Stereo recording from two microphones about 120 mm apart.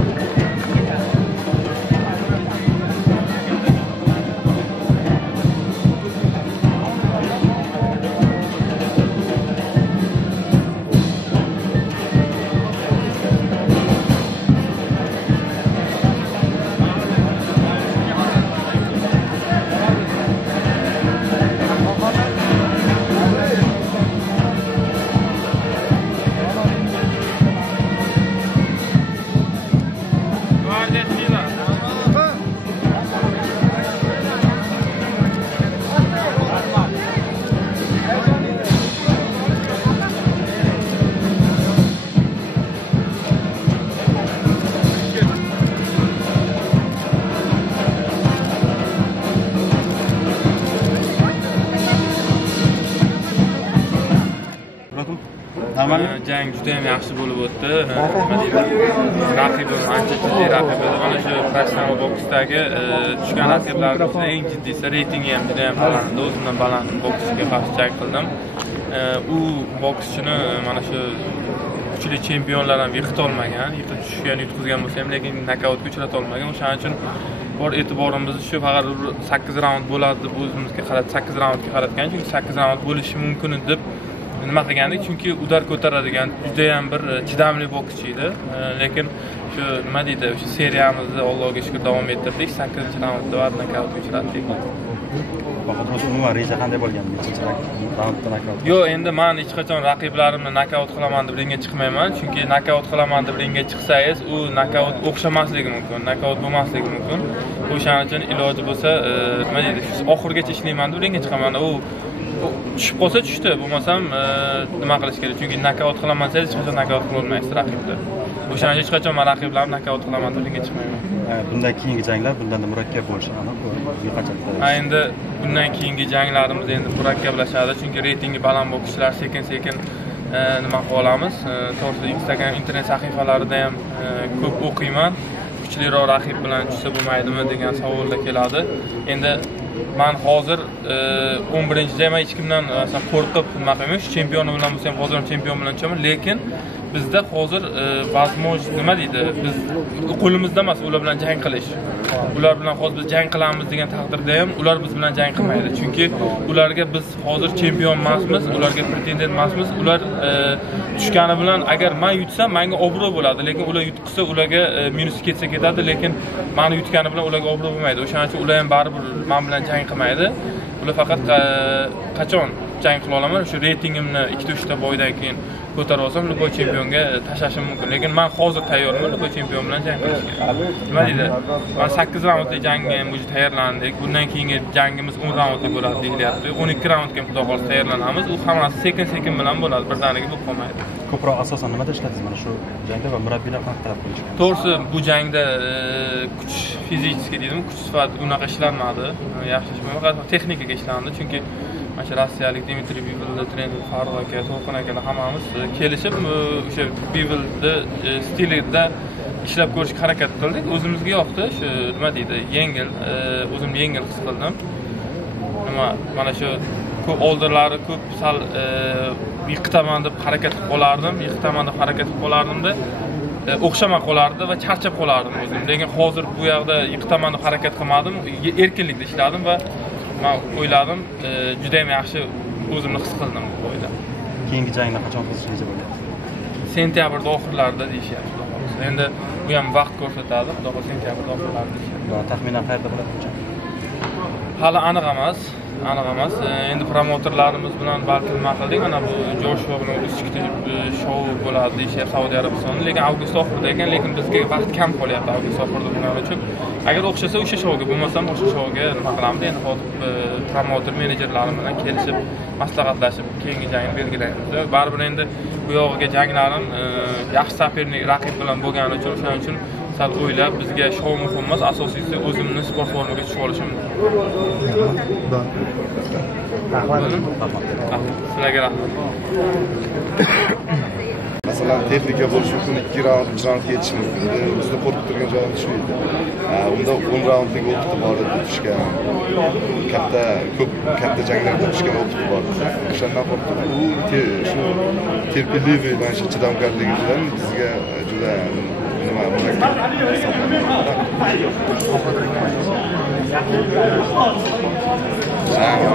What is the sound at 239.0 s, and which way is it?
Speech, 10° right (ahead or behind).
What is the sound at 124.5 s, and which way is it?
Speech, 15° right (ahead or behind).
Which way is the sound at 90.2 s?
15° right (ahead or behind).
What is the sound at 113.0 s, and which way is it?
Speech, 10° right (ahead or behind).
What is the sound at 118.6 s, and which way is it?
Speech, 10° right (ahead or behind).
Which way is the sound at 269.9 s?
15° right (ahead or behind).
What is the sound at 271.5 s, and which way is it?
Speech, 15° right (ahead or behind).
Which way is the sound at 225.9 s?
10° right (ahead or behind).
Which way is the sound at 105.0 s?
15° right (ahead or behind).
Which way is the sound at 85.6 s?
10° right (ahead or behind).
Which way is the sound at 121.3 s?
15° left (ahead or behind).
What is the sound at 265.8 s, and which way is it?
Speech, 10° right (ahead or behind).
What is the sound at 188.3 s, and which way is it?
Speech, 15° right (ahead or behind).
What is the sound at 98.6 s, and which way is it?
Speech, 15° right (ahead or behind).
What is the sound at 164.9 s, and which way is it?
A man's voice, 10° right (ahead or behind).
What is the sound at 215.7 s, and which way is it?
Speech, 15° right (ahead or behind).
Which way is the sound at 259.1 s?
15° right (ahead or behind).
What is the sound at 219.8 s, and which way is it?
Speech, 15° right (ahead or behind).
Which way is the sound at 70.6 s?
15° right (ahead or behind).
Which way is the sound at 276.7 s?
15° right (ahead or behind).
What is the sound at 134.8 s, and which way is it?
Speech, 10° right (ahead or behind).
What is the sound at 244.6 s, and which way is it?
Speech, 10° right (ahead or behind).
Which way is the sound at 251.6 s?
15° right (ahead or behind).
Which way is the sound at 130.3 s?
15° right (ahead or behind).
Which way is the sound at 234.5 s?
15° left (ahead or behind).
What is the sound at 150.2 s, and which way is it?
Speech, 10° right (ahead or behind).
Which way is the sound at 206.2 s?
15° right (ahead or behind).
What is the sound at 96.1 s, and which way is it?
Speech, 15° left (ahead or behind).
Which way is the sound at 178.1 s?
15° right (ahead or behind).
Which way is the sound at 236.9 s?
5° right (ahead or behind).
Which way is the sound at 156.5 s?
15° right (ahead or behind).